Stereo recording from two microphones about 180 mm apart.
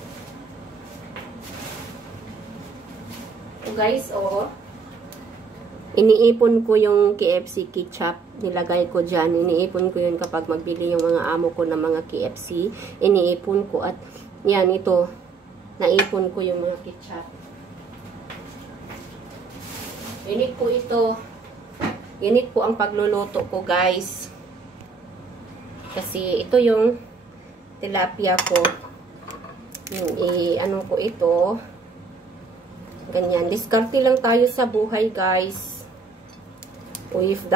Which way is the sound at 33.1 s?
15° right (ahead or behind).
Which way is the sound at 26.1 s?
10° right (ahead or behind).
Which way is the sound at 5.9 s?
20° right (ahead or behind).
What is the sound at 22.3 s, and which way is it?
Speech, 20° right (ahead or behind).